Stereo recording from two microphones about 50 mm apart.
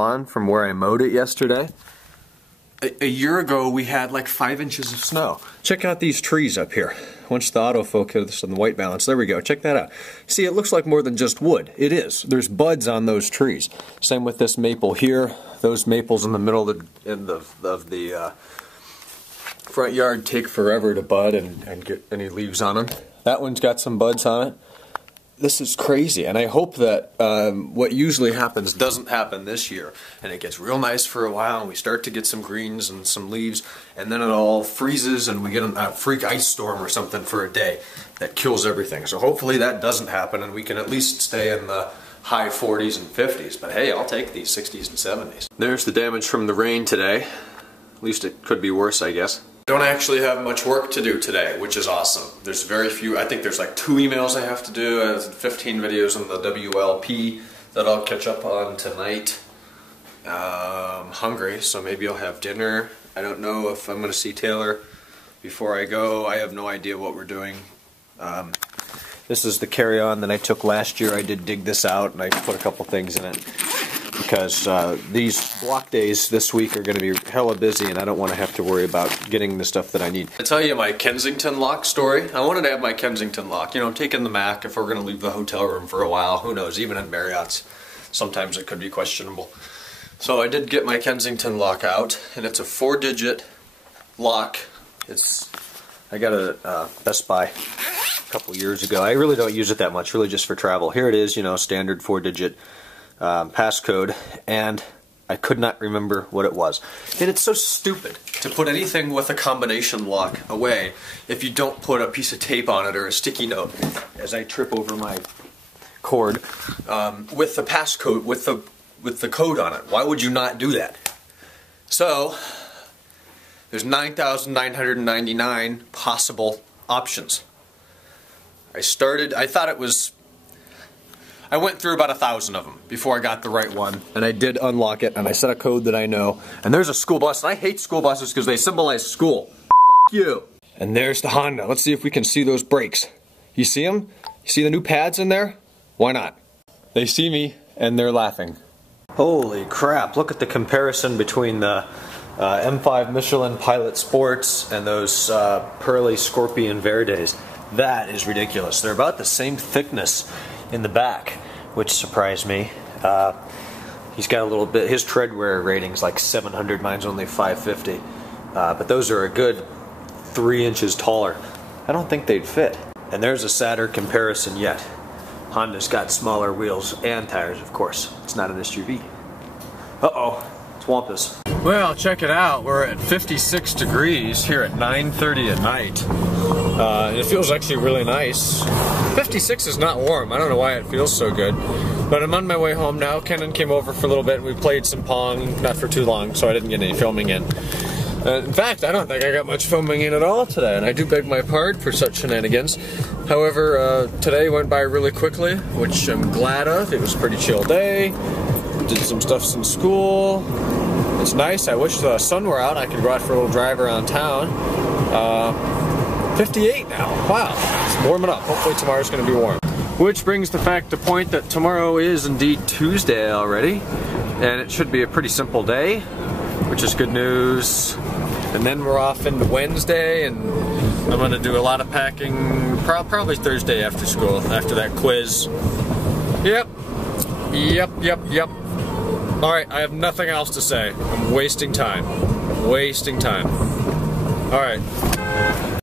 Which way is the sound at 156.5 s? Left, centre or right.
Centre.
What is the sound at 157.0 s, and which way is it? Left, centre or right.
Speech, left.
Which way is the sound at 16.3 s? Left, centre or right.
Centre.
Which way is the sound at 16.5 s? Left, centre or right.
Centre.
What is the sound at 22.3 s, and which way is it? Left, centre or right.
Speech, centre.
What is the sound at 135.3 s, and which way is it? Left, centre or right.
Speech, left.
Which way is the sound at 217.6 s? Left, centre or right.
Right.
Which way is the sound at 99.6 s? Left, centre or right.
Right.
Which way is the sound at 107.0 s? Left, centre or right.
Centre.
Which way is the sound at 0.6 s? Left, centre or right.
Left.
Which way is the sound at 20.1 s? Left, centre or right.
Right.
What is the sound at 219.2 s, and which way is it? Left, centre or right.
Speech, centre.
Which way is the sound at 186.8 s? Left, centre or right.
Centre.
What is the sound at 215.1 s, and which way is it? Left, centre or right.
Speech, centre.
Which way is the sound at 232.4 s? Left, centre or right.
Centre.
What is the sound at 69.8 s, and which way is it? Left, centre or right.
Speech, centre.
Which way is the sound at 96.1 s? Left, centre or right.
Centre.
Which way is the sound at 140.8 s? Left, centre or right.
Centre.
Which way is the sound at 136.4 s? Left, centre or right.
Centre.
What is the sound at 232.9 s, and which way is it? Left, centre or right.
Speech, centre.